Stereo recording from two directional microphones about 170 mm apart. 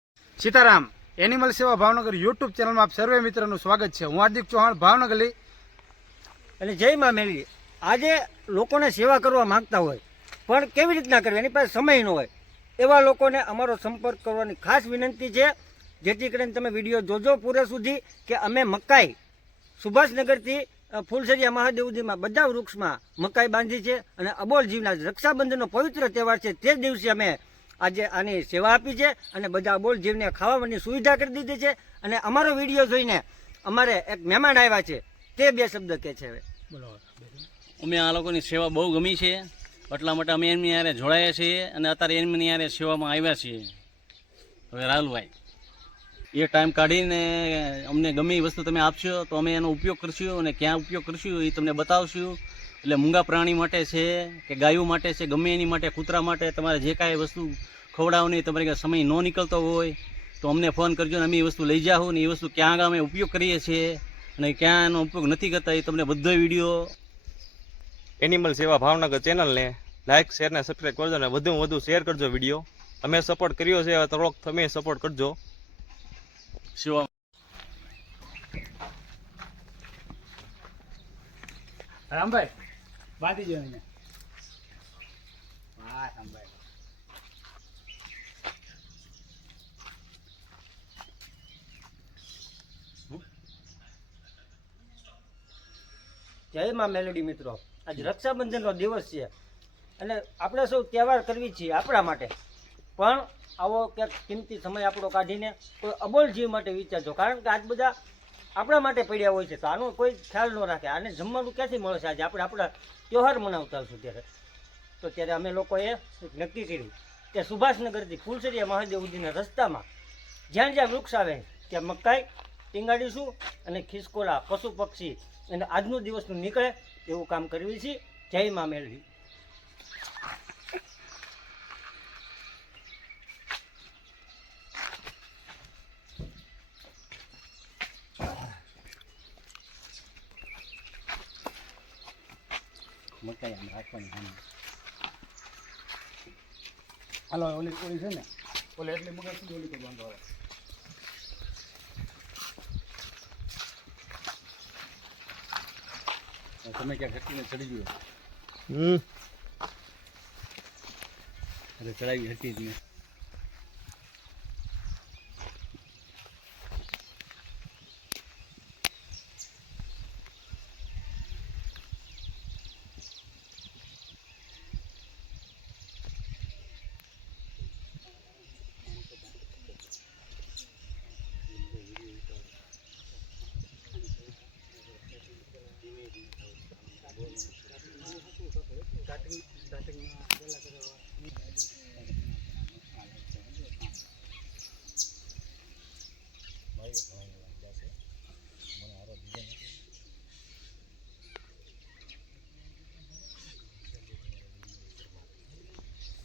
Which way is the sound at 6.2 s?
10° right (ahead or behind).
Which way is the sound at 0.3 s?
20° right (ahead or behind).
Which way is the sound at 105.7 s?
10° left (ahead or behind).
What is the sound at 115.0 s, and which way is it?
Speech, centre (ahead or behind).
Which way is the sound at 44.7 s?
Centre (ahead or behind).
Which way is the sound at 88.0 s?
35° right (ahead or behind).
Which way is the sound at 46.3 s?
5° right (ahead or behind).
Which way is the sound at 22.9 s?
15° right (ahead or behind).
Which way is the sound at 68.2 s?
10° left (ahead or behind).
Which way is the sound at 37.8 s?
Centre (ahead or behind).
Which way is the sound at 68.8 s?
10° left (ahead or behind).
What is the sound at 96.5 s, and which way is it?
Speech, centre (ahead or behind).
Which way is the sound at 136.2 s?
20° left (ahead or behind).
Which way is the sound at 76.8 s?
5° left (ahead or behind).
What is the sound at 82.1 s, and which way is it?
Speech, 20° right (ahead or behind).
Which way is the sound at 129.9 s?
15° right (ahead or behind).